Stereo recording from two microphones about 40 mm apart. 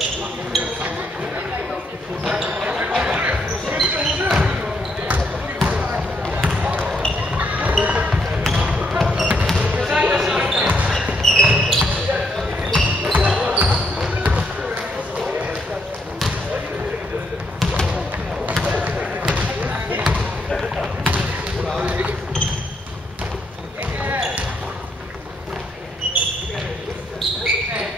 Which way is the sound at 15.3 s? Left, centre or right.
Right.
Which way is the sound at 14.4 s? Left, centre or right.
Right.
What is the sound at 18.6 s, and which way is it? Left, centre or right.
Basketball bounce, right.